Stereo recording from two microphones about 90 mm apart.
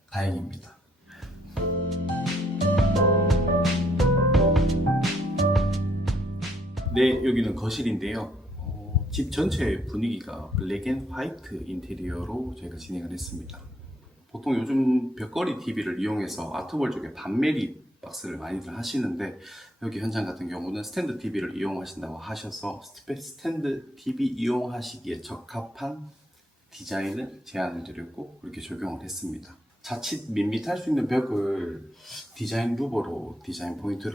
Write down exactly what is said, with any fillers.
다행입니다. 네, 여기는 거실인데요. 어, 집 전체 분위기가 블랙 앤 화이트 인테리어로 저희가 진행을 했습니다. 보통 요즘 벽걸이 티비를 이용해서 아트월 쪽에 반메리 박스를 많이들 하시는데, 여기 현장 같은 경우는 스탠드 티비를 이용하신다고 하셔서 스탠드 티비 이용하시기에 적합한 디자인을 제안을 드렸고 이렇게 적용을 했습니다. 자칫 밋밋할 수 있는 벽을 디자인 루버로 디자인 포인트를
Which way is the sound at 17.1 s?
5° right (ahead or behind).